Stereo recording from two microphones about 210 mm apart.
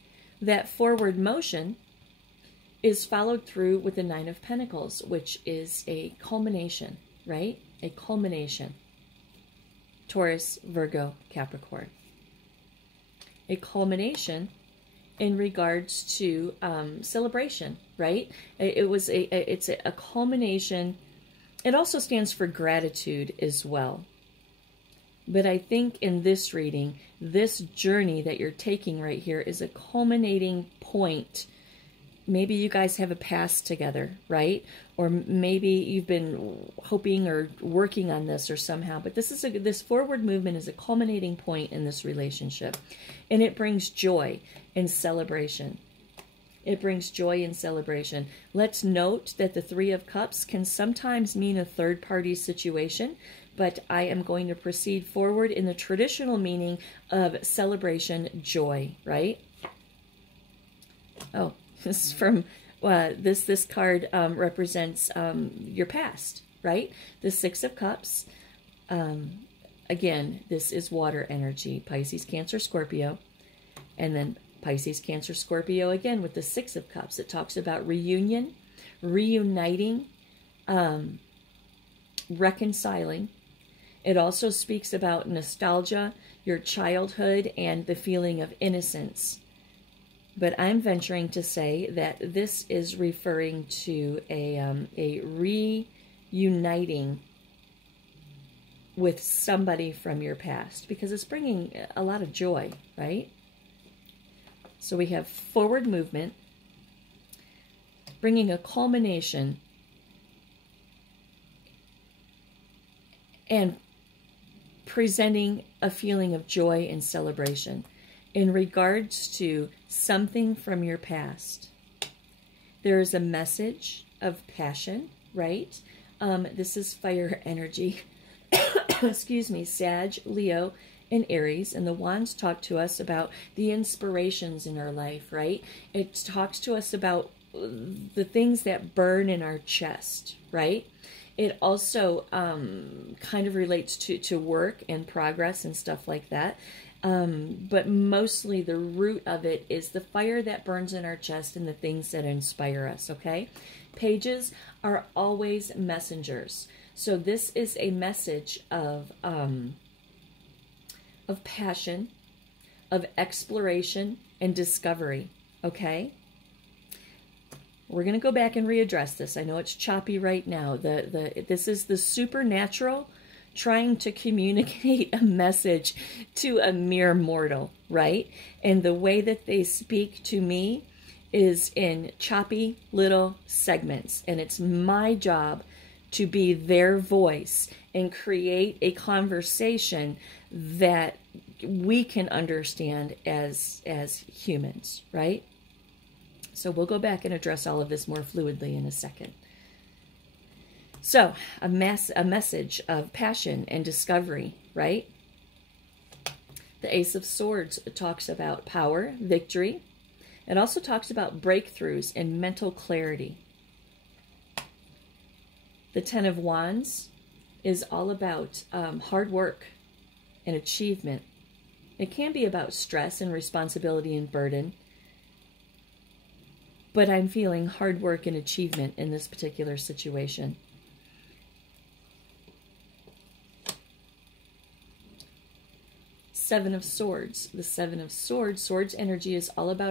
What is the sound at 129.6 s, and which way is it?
Speech, 50° left (ahead or behind).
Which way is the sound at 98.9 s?
50° left (ahead or behind).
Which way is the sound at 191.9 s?
45° left (ahead or behind).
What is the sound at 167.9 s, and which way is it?
Speech, 50° left (ahead or behind).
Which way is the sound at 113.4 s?
50° left (ahead or behind).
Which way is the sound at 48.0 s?
50° left (ahead or behind).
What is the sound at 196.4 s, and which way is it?
Speech, 45° left (ahead or behind).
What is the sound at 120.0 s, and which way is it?
Speech, 50° left (ahead or behind).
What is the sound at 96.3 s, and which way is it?
Speech, 45° left (ahead or behind).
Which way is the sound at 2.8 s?
50° left (ahead or behind).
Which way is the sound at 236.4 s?
50° left (ahead or behind).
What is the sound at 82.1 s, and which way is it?
A woman's voice, 50° left (ahead or behind).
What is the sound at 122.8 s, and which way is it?
Speech, 50° left (ahead or behind).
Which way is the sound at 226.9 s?
50° left (ahead or behind).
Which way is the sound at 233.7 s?
10° left (ahead or behind).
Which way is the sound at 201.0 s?
50° left (ahead or behind).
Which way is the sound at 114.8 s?
45° left (ahead or behind).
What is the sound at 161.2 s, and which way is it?
Speech, 45° left (ahead or behind).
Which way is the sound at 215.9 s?
50° left (ahead or behind).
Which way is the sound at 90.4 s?
50° left (ahead or behind).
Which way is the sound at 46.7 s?
45° left (ahead or behind).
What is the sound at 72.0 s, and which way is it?
A woman's voice, 50° left (ahead or behind).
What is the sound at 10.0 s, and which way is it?
A woman's voice, 50° left (ahead or behind).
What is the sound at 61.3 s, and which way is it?
Speech, 50° left (ahead or behind).